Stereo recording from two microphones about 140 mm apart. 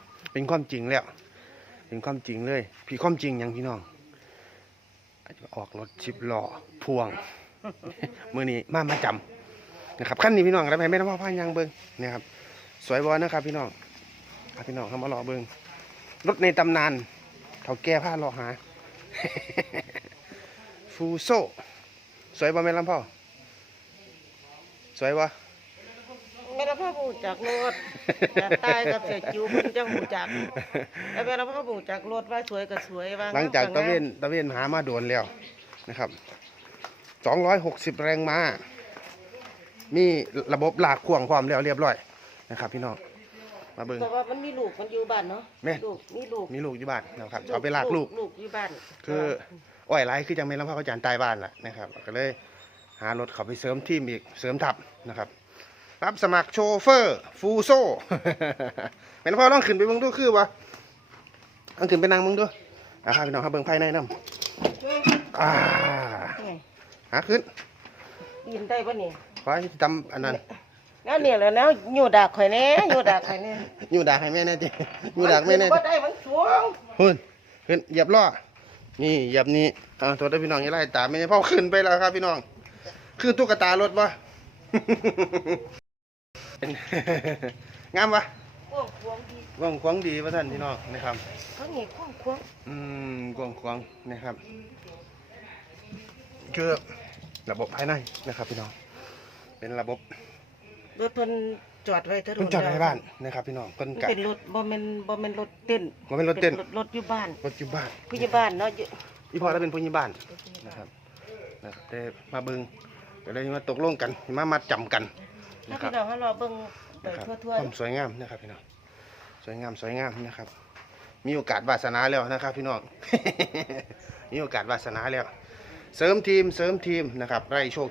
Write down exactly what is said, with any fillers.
เป็นความจริงแล้วเป็นความจริงเลยพี่ความจริงยังพี่น้องออกรถสิบล้อพวงมือนี้มามาจำนะครับขั้นนี้พี่น้องแล้วไม่ต้องพ่อพายังเบิ้งนะครับสวยบอลนะครับพี่น้องพี่น้องทำมารอเบิ้งรถในตำนานเขาแก้ผ้ารอหาฟูโซสวยบอลแม่ลำพ่อสวยบอแม่ลำพ่อบูจากรถแต่ตายกับเสียจิ๋วมันจังบูจากแล้วแม่ลำพ่อบูจากรถว่าสวยกับสวยว่าหลังจากตะเวนตะเวนหามาโดนแล้วนะครับสองร้อยหกสิบแรงม้ามีระบบหลากข่วงความแล้วเรียบร้อยนะครับพี่น้องมาเบิ้งแต่ว่ามันมีลูกมันอยู่บ้านเนาะแม่ลูกมีลูกมีลูกอยู่บ้านนะครับเอาไปหลากลูกลูกอยู่บ้านคืออ้อยไรคือจังไม่ลำพ่อเขาจานตายบ้านแหละนะครับก็เลยหารถเขาไปเสริมทีมอีกเสริมทัพนะครับรับสมัครโชเฟอร์ฟูโซ่แม่ลำพ่อต้องขึ้นไปเบิ้งดูคือวะต้องขึ้นไปนั่งเบิ้งดูนะครับพี่น้องครับเบิ้งภายในน้ำอ่าหาขึ้นยินได้ปะนี่ขอให้จำอันนั้นแล้วเนี่ยแล้วแล้วยูดาข่อยแน่ยูดาข่อยแน่ยูดาให้แม่แน่จียูดาแม่แน่จีได้มันสูงขึ้นขึ้นเหยียบล้อนี่เหยียบนี่อ่าตัวได้พี่น้องยังไล่ตาไม่ใช่พ่อขึ้นไปแล้วครับพี่น้องคือตุ๊กตารถวะงามวะกว้างขวางดีกว้างขวางดีป่ะท่านพี่น้องนะครับเขาหนีกว้างขวางอืมกว้างขวางนะครับคือระบบภายในนะครับพี่น้องเป็นระบบรถเพิ่นจอดไว้ถนนจอดไว้บ้านนะครับพี่น้องเพิ่นกะเป็นรถบ่แม่นบ่แม่นรถเต้นบ่แม่นรถเต้นรถอยู่บ้านรถอยู่บ้านผู้ใหญ่บ้านเนาะอีพ่อเราเป็นผู้ใหญ่บ้านนะครับนะครับแต่มาเบิ่งก็เลยมาตกลงกันมามัดจำกันนะครับพี่น้องให้รอเบิ่งไปทั่วๆความสวยงามนะครับพี่น้องสวยงามสวยงามนะครับมีโอกาสวาสนาแล้วนะครับพี่น้องมีโอกาสวาสนาแล้วเสริมทีมเสริมทีมนะครับไร่โชค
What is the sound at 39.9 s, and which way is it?
Speech, 5° left (ahead or behind).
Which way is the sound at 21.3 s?
Centre (ahead or behind).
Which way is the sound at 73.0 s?
25° right (ahead or behind).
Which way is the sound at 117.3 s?
20° right (ahead or behind).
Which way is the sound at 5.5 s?
5° right (ahead or behind).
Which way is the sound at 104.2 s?
50° left (ahead or behind).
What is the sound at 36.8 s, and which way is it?
Speech, 10° left (ahead or behind).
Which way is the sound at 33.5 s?
10° left (ahead or behind).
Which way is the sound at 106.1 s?
Centre (ahead or behind).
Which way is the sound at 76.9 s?
65° right (ahead or behind).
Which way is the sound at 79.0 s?
45° right (ahead or behind).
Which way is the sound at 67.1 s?
15° right (ahead or behind).